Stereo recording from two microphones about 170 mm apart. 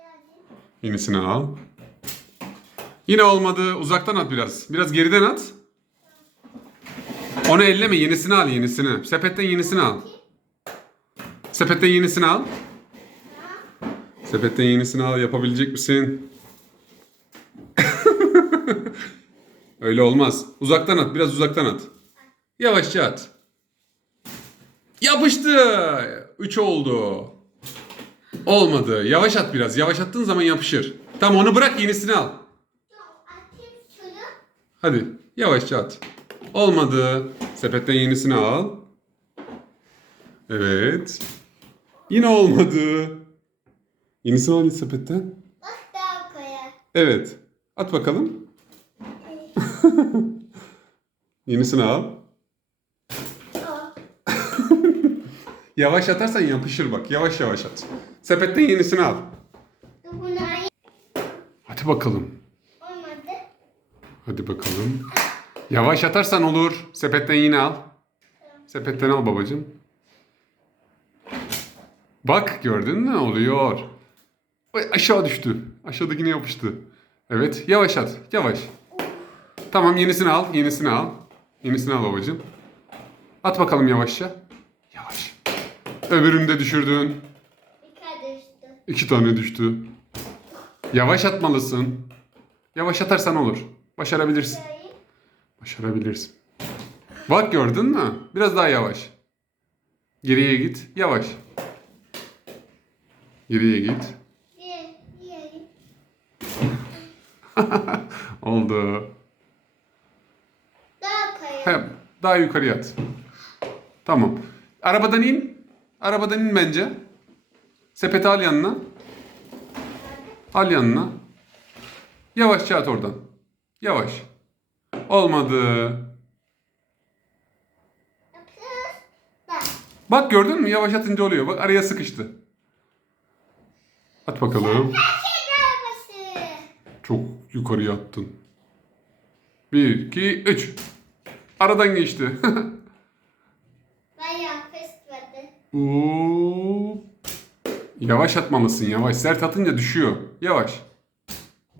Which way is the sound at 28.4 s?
5° right (ahead or behind).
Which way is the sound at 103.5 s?
15° left (ahead or behind).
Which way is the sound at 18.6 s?
Centre (ahead or behind).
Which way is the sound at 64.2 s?
20° left (ahead or behind).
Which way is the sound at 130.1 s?
15° left (ahead or behind).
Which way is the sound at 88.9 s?
20° left (ahead or behind).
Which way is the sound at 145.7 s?
10° left (ahead or behind).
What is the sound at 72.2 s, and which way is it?
A man's voice, 25° left (ahead or behind).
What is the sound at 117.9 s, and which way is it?
Speech, 15° left (ahead or behind).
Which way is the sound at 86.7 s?
20° left (ahead or behind).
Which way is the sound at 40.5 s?
10° right (ahead or behind).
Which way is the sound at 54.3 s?
20° right (ahead or behind).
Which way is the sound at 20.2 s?
Centre (ahead or behind).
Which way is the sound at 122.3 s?
15° left (ahead or behind).